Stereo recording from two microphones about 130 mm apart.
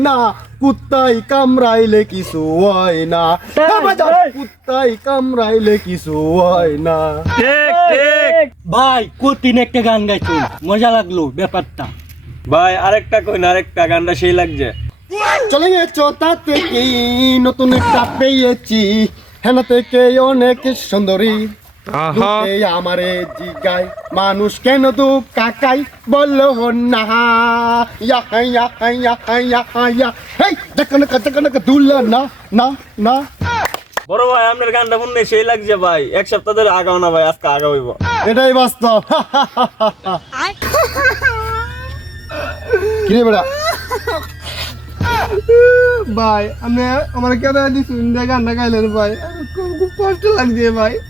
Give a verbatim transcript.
না কুত্তাই কামড়াইলে কিছু হয় না, কুত্তাই কামড়াইলে কিছু হয় না। ঠিক ঠিক ভাই, কতিন একটা গান গাইছো, মজা লাগলো ব্যাপারটা। ভাই আরেকটা কই না, আরেকটা গানটা সেই লাগছে। চলে গেছো তাতে কি নতুন একটা পেয়েছি, হেনা থেকে অনেক সুন্দরী আমারে জিগাই মানুষ কেন দুঃখ কাকাই বললো না, দুল্লা না না না। বড় ভাই আপনার গানটা শুনলে সেই লাগছে ভাই, এক সপ্তাহ ধরে আগাও না ভাই, আজকে আগা হইব, এটাই বাস্তব। কিরে বেড়া ভাই, আমি আমার কেন দিচ্ছি গানটা গাইলেন ভাই, খুব কষ্ট লাগছে ভাই।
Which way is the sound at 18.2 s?
50° left (ahead or behind).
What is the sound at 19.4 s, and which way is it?
Speech, 5° left (ahead or behind).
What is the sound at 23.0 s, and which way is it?
Speech, 10° left (ahead or behind).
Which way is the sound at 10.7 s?
15° left (ahead or behind).